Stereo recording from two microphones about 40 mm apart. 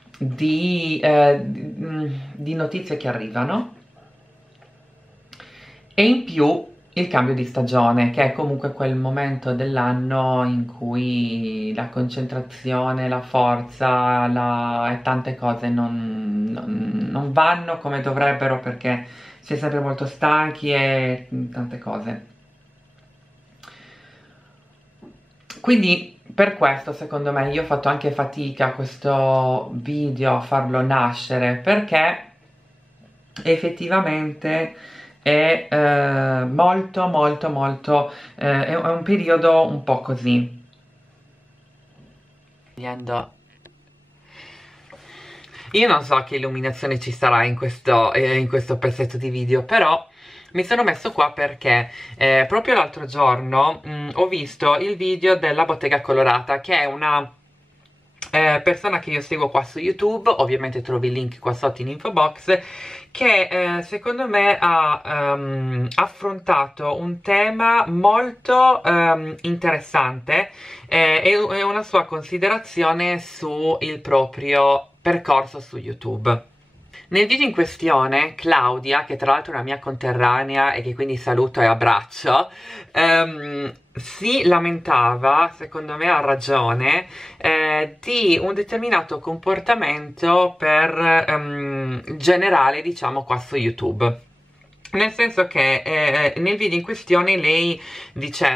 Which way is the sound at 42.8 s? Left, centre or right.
Centre.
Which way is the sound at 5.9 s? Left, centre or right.
Centre.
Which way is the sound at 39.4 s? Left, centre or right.
Centre.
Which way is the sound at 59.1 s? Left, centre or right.
Centre.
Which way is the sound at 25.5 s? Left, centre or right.
Centre.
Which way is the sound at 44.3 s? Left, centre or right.
Centre.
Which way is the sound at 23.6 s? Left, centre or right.
Centre.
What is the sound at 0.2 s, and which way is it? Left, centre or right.
Speech, centre.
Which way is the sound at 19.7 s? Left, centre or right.
Centre.